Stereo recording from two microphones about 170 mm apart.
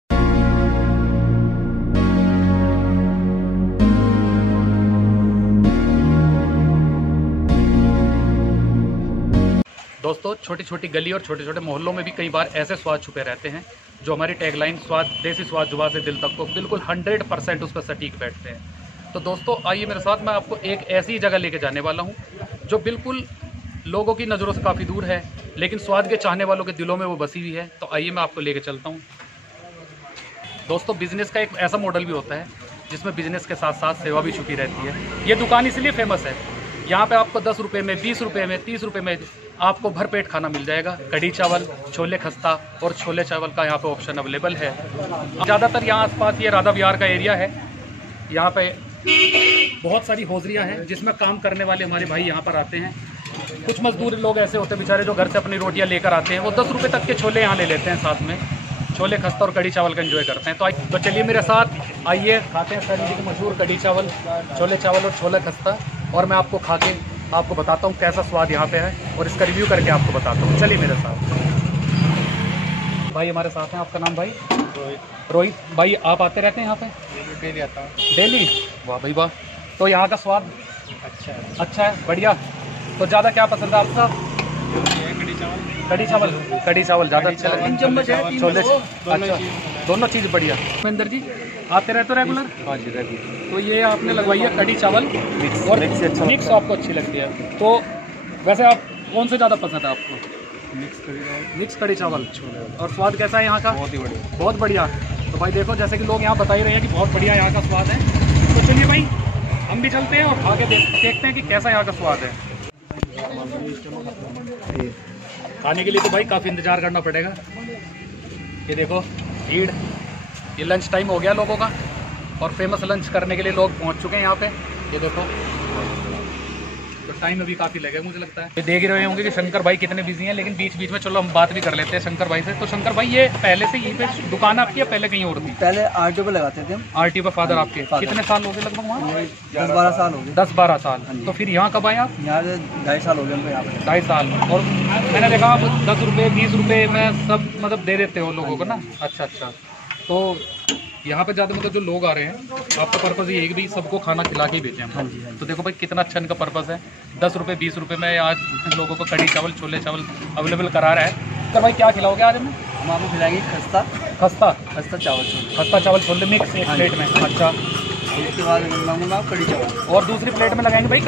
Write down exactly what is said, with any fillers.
दोस्तों, छोटी छोटी गली और छोटे छोटे मोहल्लों में भी कई बार ऐसे स्वाद छुपे रहते हैं जो हमारी टैगलाइन स्वाद देसी स्वाद जुबान से दिल तक को बिल्कुल हंड्रेड परसेंट उस पर सटीक बैठते हैं। तो दोस्तों आइए मेरे साथ, मैं आपको एक ऐसी जगह लेके जाने वाला हूँ जो बिल्कुल लोगों की नज़रों से काफ़ी दूर है, लेकिन स्वाद के चाहने वालों के दिलों में वो बसी हुई है। तो आइए मैं आपको लेके चलता हूँ। दोस्तों, बिज़नेस का एक ऐसा मॉडल भी होता है जिसमें बिज़नेस के साथ साथ सेवा भी छुपी रहती है। ये दुकान इसलिए फेमस है, यहाँ पे आपको दस रुपये में, बीस रुपये में, तीस रुपये में आपको भरपेट खाना मिल जाएगा। कढ़ी चावल, छोले खस्ता और छोले चावल का यहाँ पे ऑप्शन अवेलेबल है। ज़्यादातर यहाँ आसपास ये राधा विहार का एरिया है। यहाँ पे बहुत सारी हौजरियाँ हैं जिसमें काम करने वाले हमारे भाई यहाँ पर आते हैं। कुछ मजदूर लोग ऐसे होते हैं बेचारे जो घर से अपनी रोटियाँ लेकर आते हैं, वो दस रुपये तक के छोले यहाँ ले लेते हैं, साथ में छोले खस्ता और कढ़ी चावल का एंजॉय करते हैं। तो तो चलिए मेरे साथ, आइए खाते हैं सर जी के मशहूर कढ़ी चावल, छोले चावल और छोले खस्ता, और मैं आपको खा के आपको बताता हूँ कैसा स्वाद यहाँ पे है और इसका रिव्यू करके आपको बताता हूँ। चलिए मेरे साथ। भाई हमारे साथ हैं, आपका नाम भाई? रोहित। रोहित भाई, आप आते रहते हैं यहाँ पे? डेली आता हूँ। डेली? वाह भाई वाह। तो यहाँ का स्वाद अच्छा है? अच्छा है, बढ़िया। तो ज़्यादा क्या पसंद है आपका? कढ़ी चावल। कढ़ी चावल कढ़ी चावल ज़्यादा अच्छा लगता है। छोले, अच्छा, दोनों चीज़ बढ़िया। महेंद्र जी आते रहते हो रेगुलर? हाँ जी रेगुलर। तो ये आपने लगवाई है कढ़ी चावल मिक्स, और मिक्स, अच्छा मिक्स आपको अच्छी लगती है। तो वैसे आप कौन से ज़्यादा पसंद है आपको? मिक्स कढ़ी चावल। मिक्स कढ़ी चावल। और स्वाद कैसा है यहाँ का? बहुत ही बढ़िया। बहुत बढ़िया। तो भाई देखो, जैसे कि लोग यहाँ बता ही रहे हैं कि बहुत बढ़िया यहाँ का स्वाद है। तो चलिए भाई हम भी चलते हैं और खा के देखते हैं कि कैसा यहाँ का स्वाद है। खाने के लिए तो भाई काफ़ी इंतज़ार करना पड़ेगा। ये देखो भीड़, ये लंच टाइम हो गया लोगों का और फेमस लंच करने के लिए लोग पहुंच चुके हैं यहाँ पे। ये देखो, तो टाइम अभी काफ़ी लगेगा मुझे लगता है। ये देख रहे होंगे कि शंकर भाई कितने बिजी हैं, लेकिन बीच बीच में चलो हम बात भी कर लेते हैं शंकर भाई से। तो शंकर भाई, ये पहले से यहीं पे दुकान आपकी या पहले कहीं और थी? पहले आरटीओ पे लगाते थे हम। आरटीओ पे फादर आपके? कितने साल हो गए लगभग वहाँ? दस बारह साल हो गए। दस बारह साल। तो फिर यहाँ कब आए आप? यहाँ ढाई साल हो गए हमको यहाँ पे। ढाई साल। और मैंने देखा आप दस रुपये बीस रुपये में सब मतलब दे देते हो लोगों को ना? अच्छा अच्छा। तो यहाँ पे ज़्यादा मतलब जो लोग आ रहे हैं, आपका पर्पज़ ये है कि भाई सबको खाना खिला के ही भेजें हम। हाँ जी, हाँ जी। तो देखो भाई कितना अच्छा इनका पर्पज़ है। दस रुपये बीस रुपये में आज लोगों को कढ़ी चावल छोले चावल अवेलेबल करा रहा है। तो भाई क्या खिलाओगे आज हमें? हम आपको खिलाएंगे खस्ता खस्ता खस्ता चावल छोले खस्ता चावल छोले मिक्स एक प्लेट में। अच्छा, इसके बाद लगाऊंगा आप कढ़ी चावल और दूसरी प्लेट में लगाएंगे भाई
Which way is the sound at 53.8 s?
35° left (ahead or behind).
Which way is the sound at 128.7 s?
10° right (ahead or behind).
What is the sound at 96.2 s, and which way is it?
Speech, 35° right (ahead or behind).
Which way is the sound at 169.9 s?
10° left (ahead or behind).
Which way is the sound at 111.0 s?
15° right (ahead or behind).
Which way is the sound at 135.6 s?
20° right (ahead or behind).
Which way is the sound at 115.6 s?
45° left (ahead or behind).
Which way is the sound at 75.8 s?
40° right (ahead or behind).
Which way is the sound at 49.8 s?
55° left (ahead or behind).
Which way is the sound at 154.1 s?
25° left (ahead or behind).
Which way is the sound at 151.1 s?
55° left (ahead or behind).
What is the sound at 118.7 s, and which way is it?
Speech, 40° left (ahead or behind).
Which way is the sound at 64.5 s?
30° right (ahead or behind).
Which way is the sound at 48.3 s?
20° left (ahead or behind).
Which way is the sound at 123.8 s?
15° left (ahead or behind).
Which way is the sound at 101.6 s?
20° right (ahead or behind).